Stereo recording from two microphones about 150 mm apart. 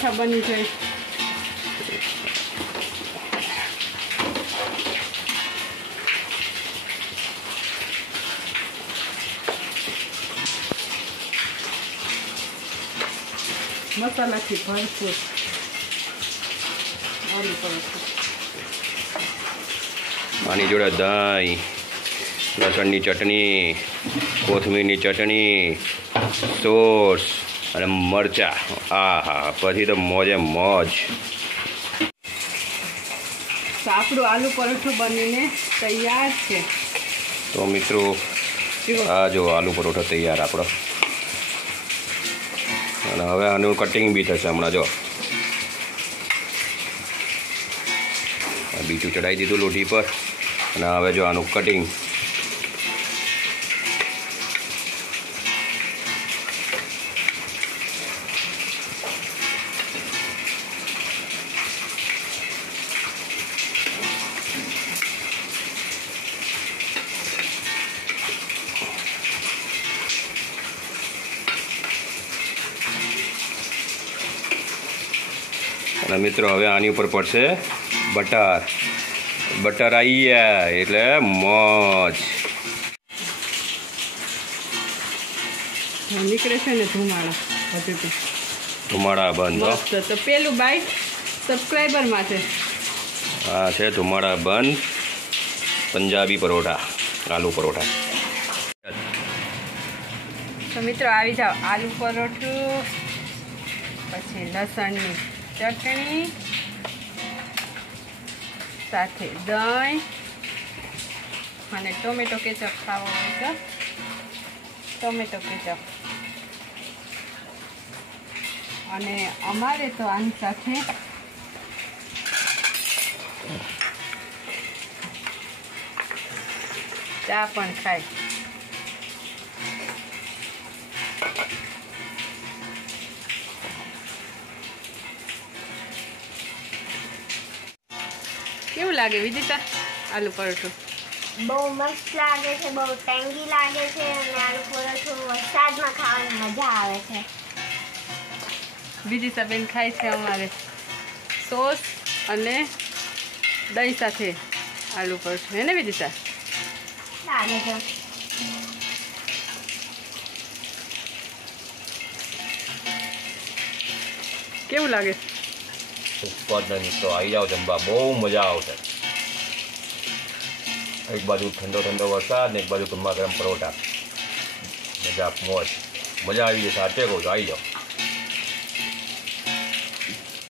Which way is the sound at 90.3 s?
90° right.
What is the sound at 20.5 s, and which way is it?
Speech, centre (ahead or behind).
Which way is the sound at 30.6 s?
15° right (ahead or behind).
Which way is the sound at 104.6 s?
Centre (ahead or behind).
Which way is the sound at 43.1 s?
Centre (ahead or behind).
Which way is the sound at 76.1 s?
5° right (ahead or behind).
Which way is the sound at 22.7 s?
5° right (ahead or behind).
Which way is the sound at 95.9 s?
5° right (ahead or behind).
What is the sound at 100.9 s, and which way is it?
Speech, 5° right (ahead or behind).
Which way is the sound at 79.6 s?
Centre (ahead or behind).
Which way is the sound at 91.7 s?
70° right (ahead or behind).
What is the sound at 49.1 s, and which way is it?
Speech, 5° right (ahead or behind).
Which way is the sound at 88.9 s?
Centre (ahead or behind).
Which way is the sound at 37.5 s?
Centre (ahead or behind).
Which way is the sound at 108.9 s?
Centre (ahead or behind).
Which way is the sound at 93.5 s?
15° right (ahead or behind).